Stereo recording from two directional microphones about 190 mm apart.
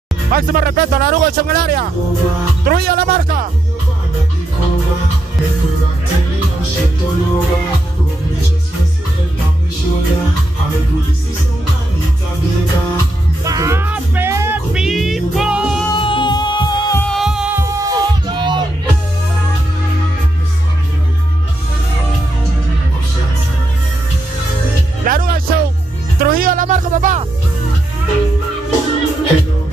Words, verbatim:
Máximo respeto, Narugo en el área. Trujillo la marca. Narugo Show. Trujillo la marca, papá.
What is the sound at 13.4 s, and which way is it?
Music, 15° right (ahead or behind).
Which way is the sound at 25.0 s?
45° right (ahead or behind).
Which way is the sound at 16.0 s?
25° left (ahead or behind).